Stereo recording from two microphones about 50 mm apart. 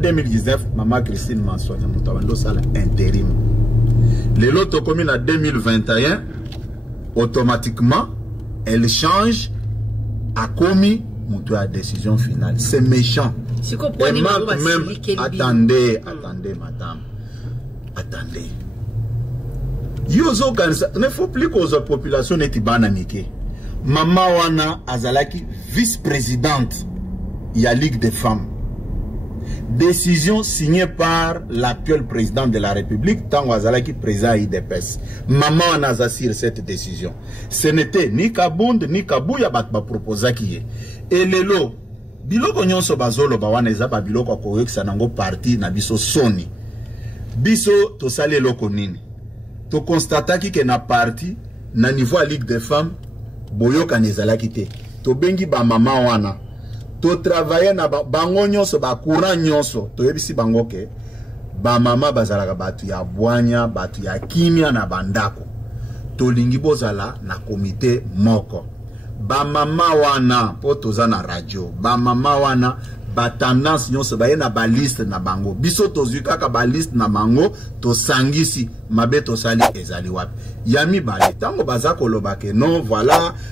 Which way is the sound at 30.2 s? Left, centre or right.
Left.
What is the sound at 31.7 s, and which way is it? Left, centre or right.
Music, left.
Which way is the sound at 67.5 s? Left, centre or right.
Left.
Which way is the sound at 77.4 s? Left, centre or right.
Right.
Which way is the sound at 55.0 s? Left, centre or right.
Right.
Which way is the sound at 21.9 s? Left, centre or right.
Left.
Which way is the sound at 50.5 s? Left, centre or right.
Left.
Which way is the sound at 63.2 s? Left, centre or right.
Right.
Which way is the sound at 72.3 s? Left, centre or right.
Left.